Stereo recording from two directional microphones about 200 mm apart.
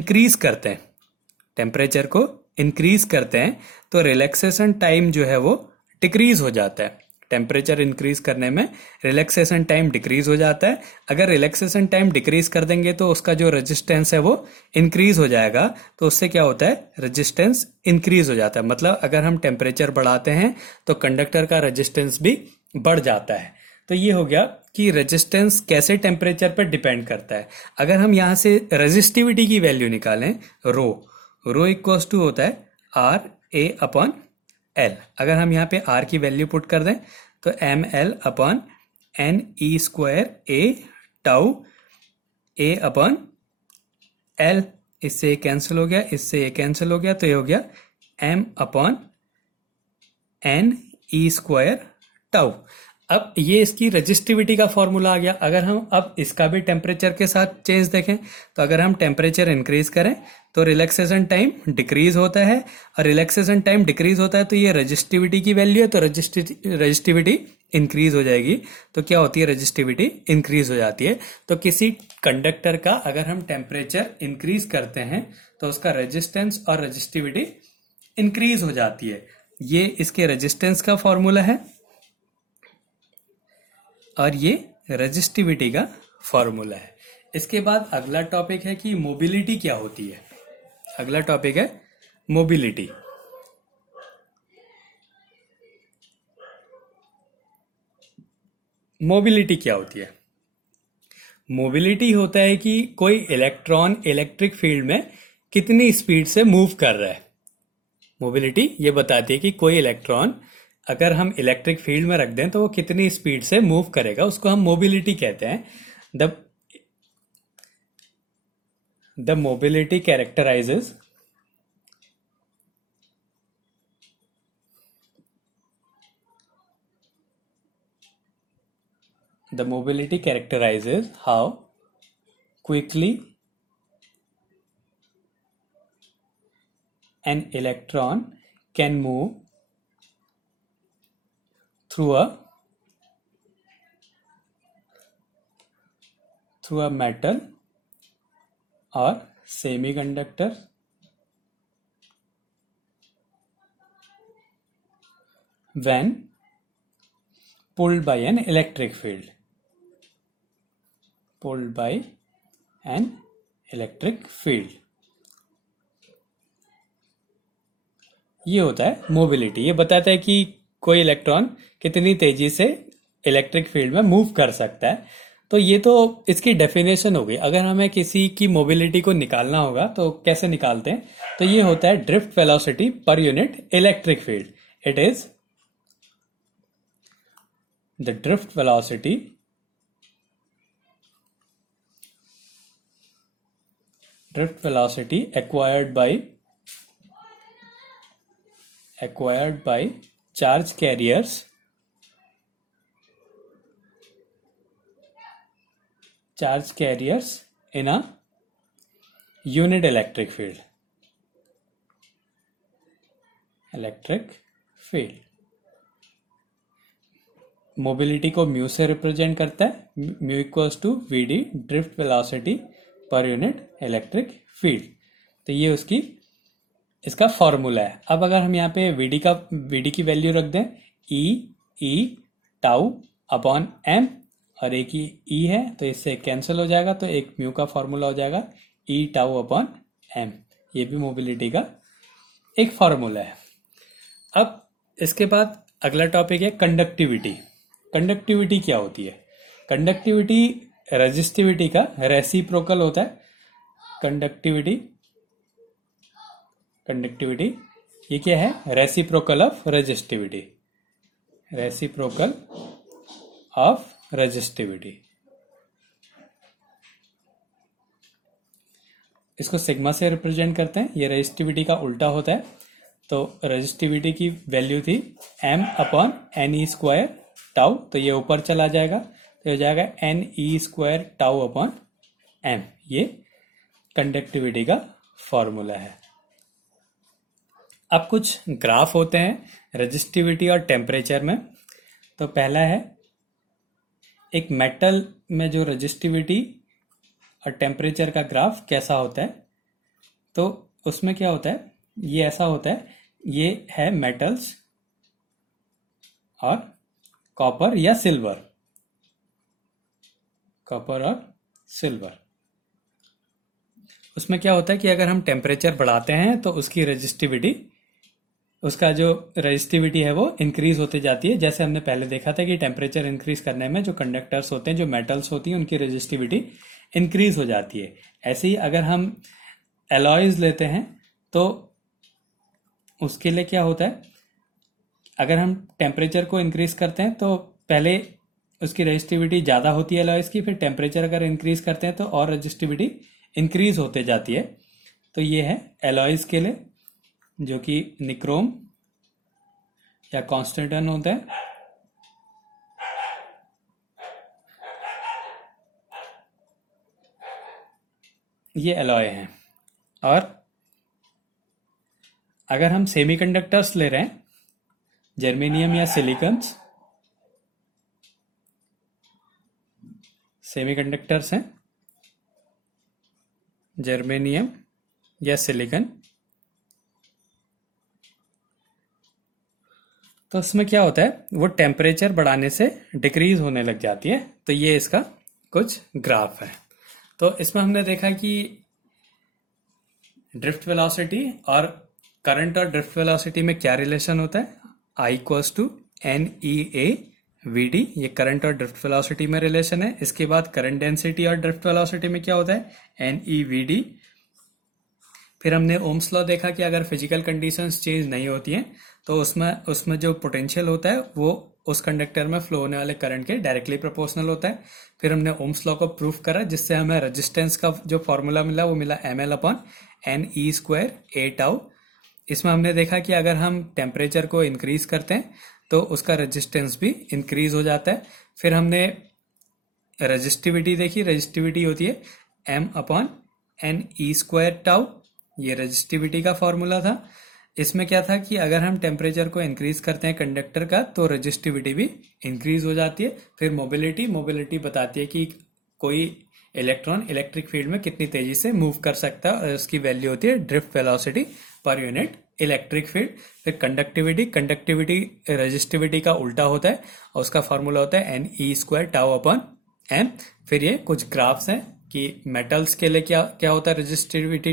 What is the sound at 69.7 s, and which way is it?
Speech, 55° right (ahead or behind).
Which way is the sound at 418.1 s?
50° right (ahead or behind).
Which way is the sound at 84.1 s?
55° right (ahead or behind).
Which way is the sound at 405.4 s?
50° right (ahead or behind).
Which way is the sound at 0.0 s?
55° right (ahead or behind).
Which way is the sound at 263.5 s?
30° right (ahead or behind).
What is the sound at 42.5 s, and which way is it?
Speech, 55° right (ahead or behind).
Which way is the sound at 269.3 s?
30° right (ahead or behind).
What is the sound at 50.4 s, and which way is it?
Speech, 55° right (ahead or behind).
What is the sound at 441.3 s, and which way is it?
Speech, 50° right (ahead or behind).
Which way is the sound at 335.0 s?
35° right (ahead or behind).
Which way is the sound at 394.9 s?
55° right (ahead or behind).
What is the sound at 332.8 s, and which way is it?
Speech, 35° right (ahead or behind).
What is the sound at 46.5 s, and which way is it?
Speech, 55° right (ahead or behind).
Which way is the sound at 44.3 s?
55° right (ahead or behind).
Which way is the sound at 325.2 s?
30° right (ahead or behind).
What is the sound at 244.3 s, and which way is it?
Speech, 40° right (ahead or behind).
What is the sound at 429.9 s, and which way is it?
Speech, 55° right (ahead or behind).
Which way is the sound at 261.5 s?
35° right (ahead or behind).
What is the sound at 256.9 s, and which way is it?
Speech, 30° right (ahead or behind).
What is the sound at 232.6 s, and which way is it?
Speech, 30° right (ahead or behind).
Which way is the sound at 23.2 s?
45° right (ahead or behind).